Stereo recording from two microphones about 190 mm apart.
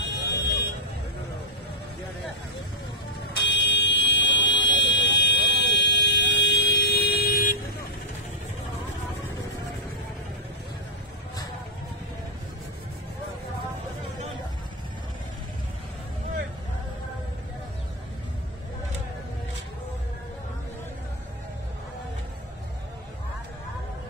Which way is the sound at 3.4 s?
65° left (ahead or behind).